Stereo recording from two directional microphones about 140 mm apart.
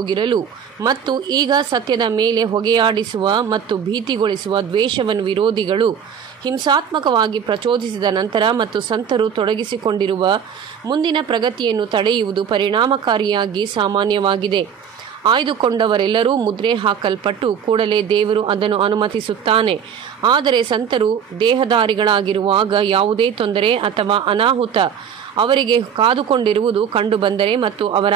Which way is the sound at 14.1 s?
35° right (ahead or behind).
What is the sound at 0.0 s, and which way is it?
A woman's voice, 35° right (ahead or behind).